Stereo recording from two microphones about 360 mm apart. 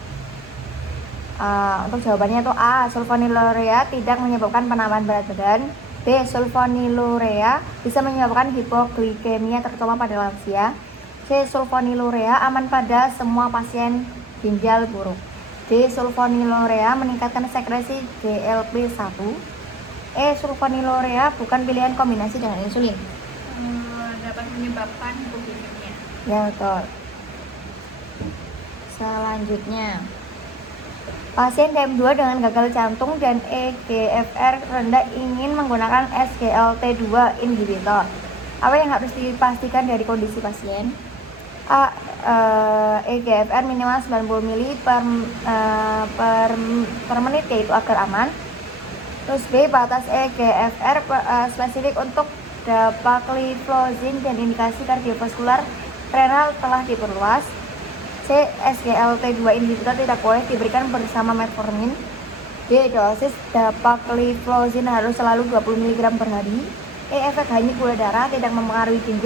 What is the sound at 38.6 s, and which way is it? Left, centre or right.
A woman's voice, centre.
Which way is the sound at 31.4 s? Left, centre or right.
Centre.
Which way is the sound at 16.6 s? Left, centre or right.
Centre.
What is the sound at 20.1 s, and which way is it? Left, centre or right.
Speech, centre.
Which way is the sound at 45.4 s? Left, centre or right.
Centre.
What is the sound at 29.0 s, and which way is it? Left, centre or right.
A woman's voice, centre.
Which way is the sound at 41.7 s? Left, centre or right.
Centre.